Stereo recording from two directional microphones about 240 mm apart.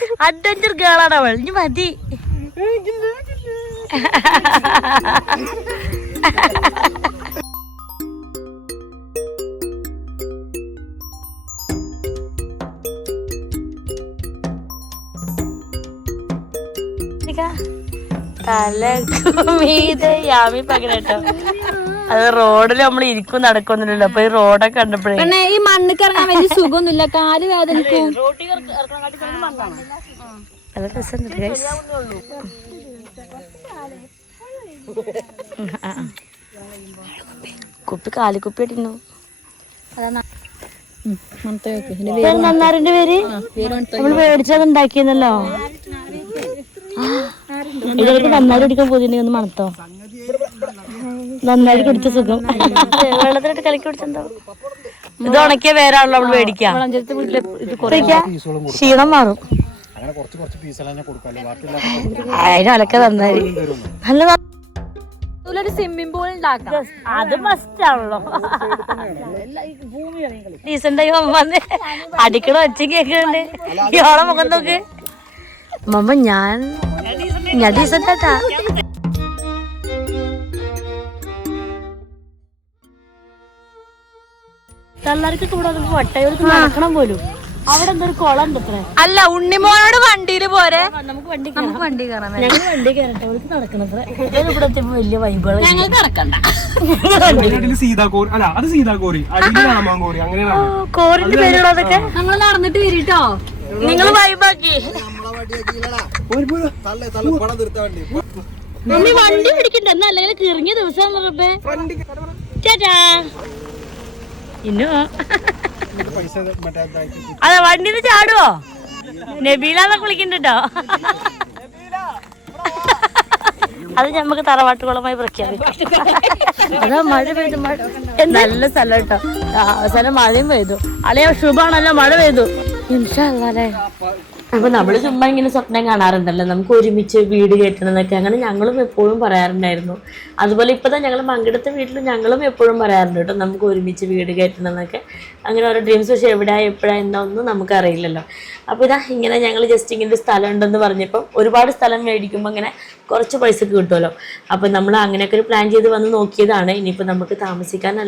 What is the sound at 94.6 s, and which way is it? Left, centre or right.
Speech, centre.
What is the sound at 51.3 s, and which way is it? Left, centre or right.
A man's voice, right.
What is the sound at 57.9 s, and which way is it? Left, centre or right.
Speech, centre.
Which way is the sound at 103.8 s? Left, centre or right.
Centre.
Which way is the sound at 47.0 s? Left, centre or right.
Centre.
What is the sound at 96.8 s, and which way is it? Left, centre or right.
Speech, centre.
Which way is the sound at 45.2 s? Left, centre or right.
Centre.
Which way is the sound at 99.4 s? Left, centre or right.
Centre.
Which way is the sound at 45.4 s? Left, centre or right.
Right.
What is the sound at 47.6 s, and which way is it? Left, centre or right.
A man's voice, right.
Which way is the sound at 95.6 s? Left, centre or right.
Centre.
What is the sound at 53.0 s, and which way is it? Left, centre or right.
A woman's voice, centre.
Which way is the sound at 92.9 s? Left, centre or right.
Right.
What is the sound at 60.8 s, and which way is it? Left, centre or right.
Speech, left.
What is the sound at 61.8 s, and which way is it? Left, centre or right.
Speech, centre.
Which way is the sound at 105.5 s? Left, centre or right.
Centre.